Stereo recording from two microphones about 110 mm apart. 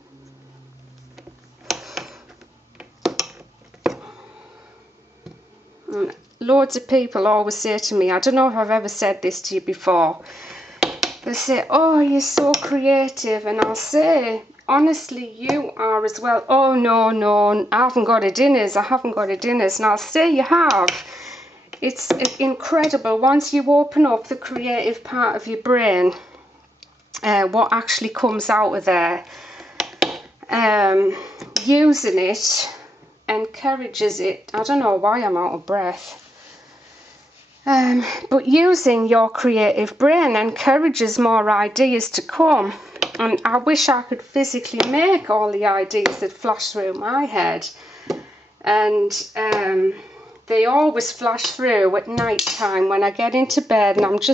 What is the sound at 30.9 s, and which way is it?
Speech, 25° right (ahead or behind).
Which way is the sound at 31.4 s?
Centre (ahead or behind).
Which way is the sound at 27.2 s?
Centre (ahead or behind).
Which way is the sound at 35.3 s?
15° right (ahead or behind).